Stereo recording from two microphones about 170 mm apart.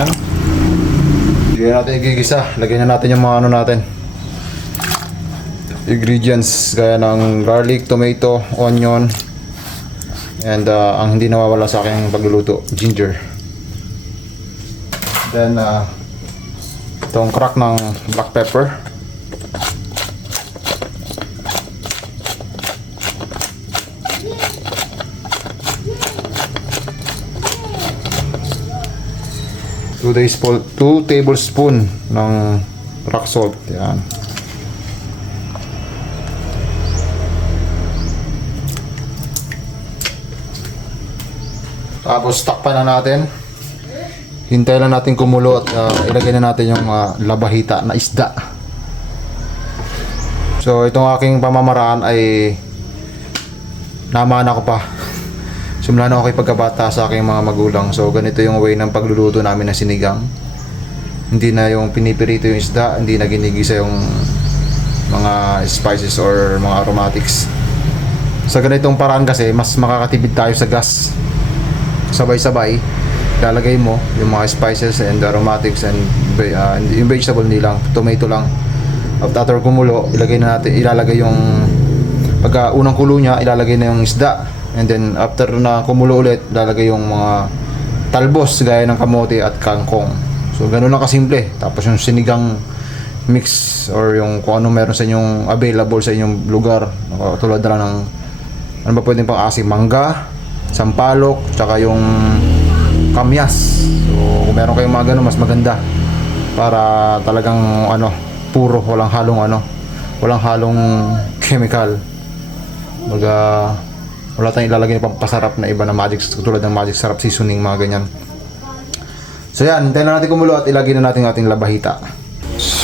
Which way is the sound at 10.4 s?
5° left (ahead or behind).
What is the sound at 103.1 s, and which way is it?
Speech, 15° right (ahead or behind).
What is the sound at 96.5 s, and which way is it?
Speech, 20° right (ahead or behind).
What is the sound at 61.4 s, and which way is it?
Speech, centre (ahead or behind).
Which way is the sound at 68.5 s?
Centre (ahead or behind).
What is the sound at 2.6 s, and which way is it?
A man's voice, 10° left (ahead or behind).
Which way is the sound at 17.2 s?
5° left (ahead or behind).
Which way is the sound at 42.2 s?
5° right (ahead or behind).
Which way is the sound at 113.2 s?
5° right (ahead or behind).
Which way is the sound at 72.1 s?
5° right (ahead or behind).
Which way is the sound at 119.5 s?
15° right (ahead or behind).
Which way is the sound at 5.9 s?
5° left (ahead or behind).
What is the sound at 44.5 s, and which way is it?
Speech, 5° right (ahead or behind).